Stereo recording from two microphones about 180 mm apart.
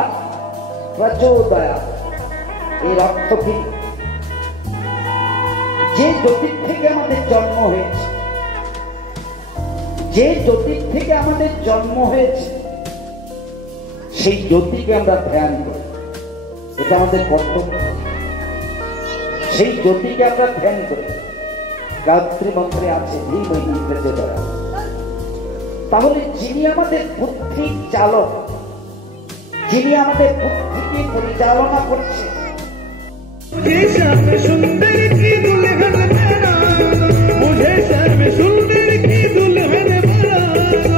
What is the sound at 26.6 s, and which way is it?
Speech, 45° left (ahead or behind).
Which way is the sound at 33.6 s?
55° right (ahead or behind).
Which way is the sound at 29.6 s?
40° left (ahead or behind).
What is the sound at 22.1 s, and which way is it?
Speech, 45° left (ahead or behind).